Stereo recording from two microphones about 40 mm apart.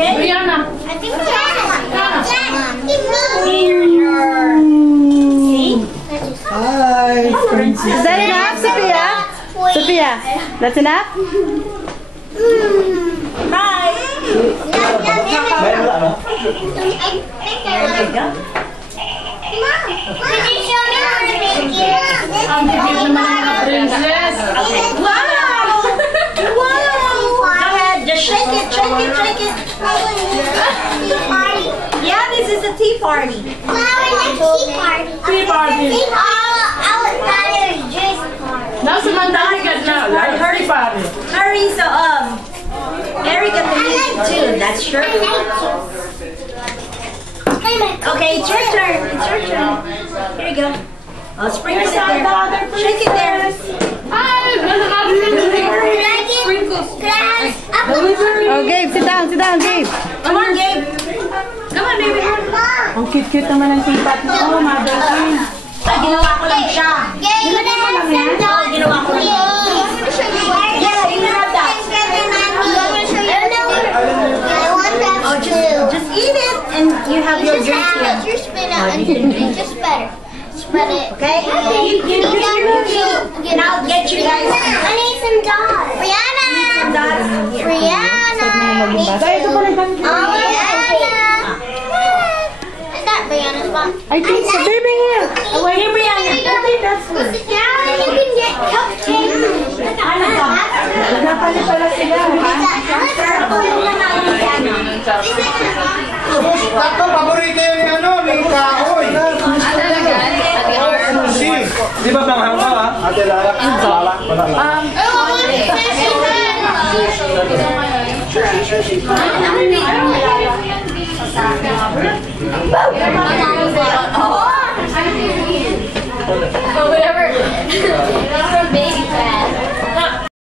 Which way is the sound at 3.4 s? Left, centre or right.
Left.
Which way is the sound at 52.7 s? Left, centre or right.
Centre.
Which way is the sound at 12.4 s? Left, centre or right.
Centre.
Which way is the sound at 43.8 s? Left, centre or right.
Left.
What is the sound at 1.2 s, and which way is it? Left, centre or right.
Children playing, centre.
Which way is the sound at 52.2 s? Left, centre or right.
Right.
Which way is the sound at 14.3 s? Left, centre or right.
Centre.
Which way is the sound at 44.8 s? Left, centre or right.
Left.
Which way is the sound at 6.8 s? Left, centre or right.
Right.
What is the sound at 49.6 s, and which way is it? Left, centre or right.
Speech, centre.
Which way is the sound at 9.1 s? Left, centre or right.
Centre.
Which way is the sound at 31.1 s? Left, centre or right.
Left.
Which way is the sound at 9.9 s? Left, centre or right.
Left.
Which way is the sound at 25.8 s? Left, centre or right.
Right.